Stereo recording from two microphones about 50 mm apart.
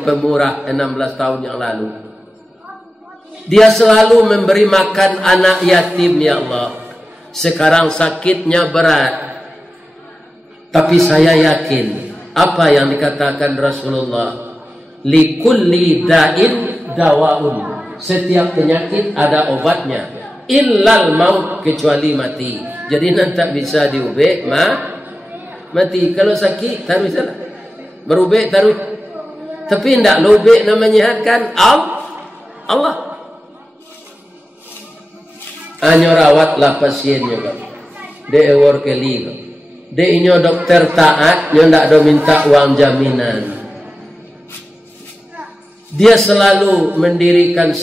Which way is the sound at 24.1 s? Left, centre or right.
Centre.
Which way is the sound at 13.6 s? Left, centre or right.
Centre.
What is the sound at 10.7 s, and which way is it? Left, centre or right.
A man's voice, centre.